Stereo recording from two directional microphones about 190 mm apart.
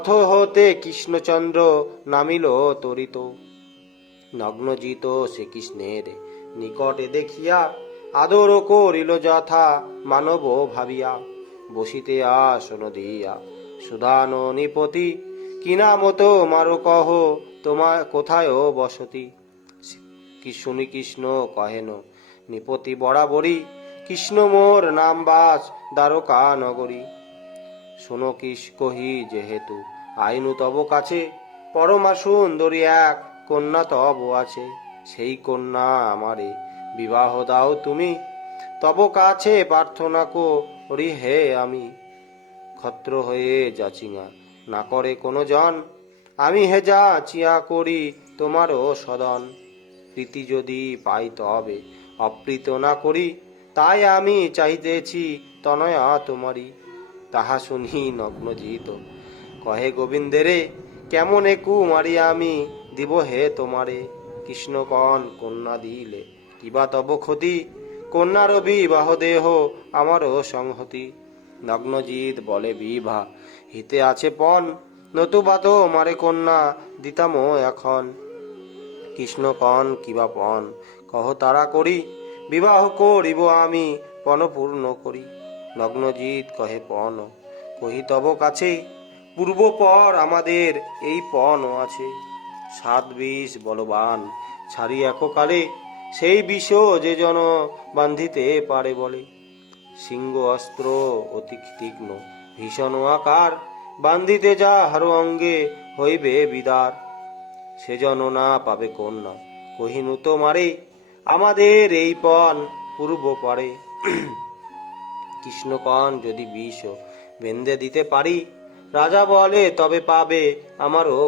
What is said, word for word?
রথ হতে কৃষ্ণচন্দ্র নামিল তরিত, নগ্নজিত শ্রীকৃষ্ণের নিকটে দেখিয়া আদর করিল যথা মানব ভাবিয়া। বসিতে আসন দিয়া সুদান নিপতি, কিনা মতো মারো কহ তোমার কোথায় বসতি। কি শুনি কৃষ্ণ কহেন নিপতি বরাবরই, কৃষ্ণ মোর নাম বাস দ্বারকা নগরী। শোনো কিস কহি যেহেতু আইনু তব কাছে, পরমা সুন্দরী এক কন্যা তব আছে। সেই কন্যা আমারে বিবাহ দাও তুমি, তব কাছে প্রার্থনা করি হে আমি। ক্ষত্র হয়ে যাচিঙা না করে কোনো জন, আমি হে যাচিয়া করি তোমারও সদন। প্রীতি যদি পাই তবে অপ্রীত না করি, তাই আমি চাইতেছি তনয়া তোমারি। তাহা শুনি নগ্নজিত কহে গোবিন্দেরে, কেমন এ কুমারি আমি দিব হে তোমারে। কৃষ্ণকণ কন্যা দিলে কিবা তব ক্ষতি, কন্যার বিবাহ দেহ আমারও সংহতি। নগ্নজিৎ বলে বিবাহ হিতে আছে পণ, নতুবা তো মারে কন্যা দিতাম এখন। কৃষ্ণকণ কিবা পণ কহ তারা করি, বিবাহ করিব আমি পণ পূর্ণ করি। নগ্নজিৎ কহে পণ কহি তব কাছে, পূর্ব পর আমাদের এই পণ আছে। সাত বিষ বলবান ছাড়ি এককালে, সেই বিষ যে জন বান্ধিতে পারে বলে। সিংহ অস্ত্র অতি তীক্ষ্ণ ভীষণ আকার, বান্ধিতে যাহার অঙ্গে হইবে বিদার। সে জন না পাবে কন্যা কহিনু তোমারে, আমাদের এই পণ পূর্ব পারে। কৃষ্ণকণ যদি বিষ বেঁধে দিতে পারি, রাজা বলে তবে পাবে আমারও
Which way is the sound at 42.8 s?
45° left (ahead or behind).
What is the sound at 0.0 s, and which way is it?
Speech, 40° left (ahead or behind).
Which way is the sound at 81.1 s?
60° left (ahead or behind).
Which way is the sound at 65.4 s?
40° left (ahead or behind).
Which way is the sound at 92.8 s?
45° left (ahead or behind).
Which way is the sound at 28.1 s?
40° left (ahead or behind).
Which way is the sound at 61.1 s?
45° left (ahead or behind).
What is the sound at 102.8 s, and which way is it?
A man's voice, 45° left (ahead or behind).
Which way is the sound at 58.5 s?
Centre (ahead or behind).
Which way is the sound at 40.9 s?
45° left (ahead or behind).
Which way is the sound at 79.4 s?
55° left (ahead or behind).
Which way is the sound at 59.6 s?
45° left (ahead or behind).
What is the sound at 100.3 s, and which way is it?
Speech, 50° left (ahead or behind).